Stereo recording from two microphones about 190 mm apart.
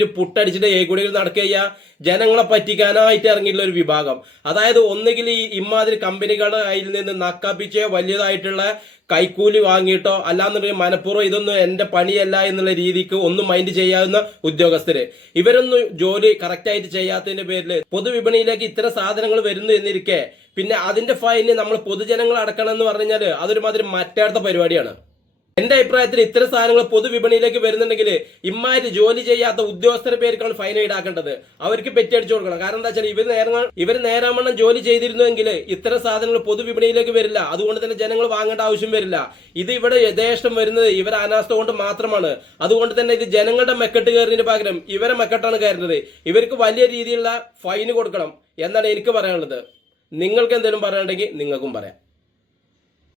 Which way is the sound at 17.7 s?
25° right (ahead or behind).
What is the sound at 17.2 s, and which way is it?
A man's voice, 25° right (ahead or behind).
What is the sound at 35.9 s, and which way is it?
A man's voice, 25° right (ahead or behind).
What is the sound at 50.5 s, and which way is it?
A man's voice, 25° right (ahead or behind).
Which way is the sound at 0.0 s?
25° right (ahead or behind).